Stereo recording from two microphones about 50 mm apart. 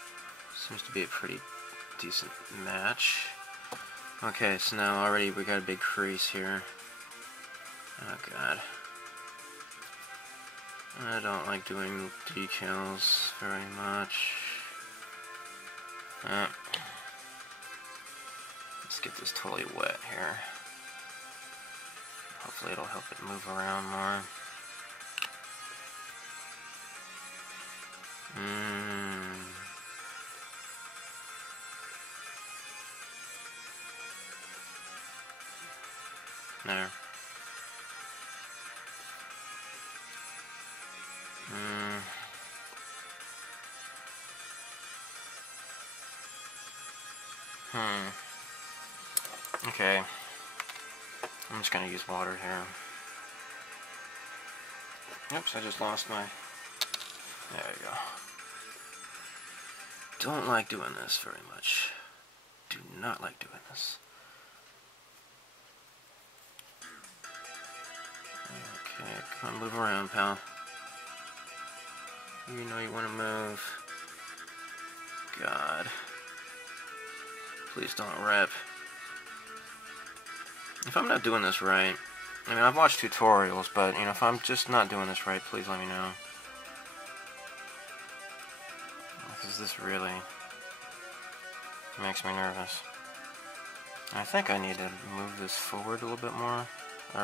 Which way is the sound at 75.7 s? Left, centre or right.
Left.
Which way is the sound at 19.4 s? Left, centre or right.
Left.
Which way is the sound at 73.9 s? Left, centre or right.
Centre.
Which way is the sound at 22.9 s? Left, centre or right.
Left.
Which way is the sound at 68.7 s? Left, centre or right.
Left.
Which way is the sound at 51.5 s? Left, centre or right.
Left.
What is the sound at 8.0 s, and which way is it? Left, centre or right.
Speech, centre.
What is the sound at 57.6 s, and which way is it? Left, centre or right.
Speech, left.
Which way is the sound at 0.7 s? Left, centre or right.
Left.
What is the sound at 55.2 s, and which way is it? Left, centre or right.
Speech, left.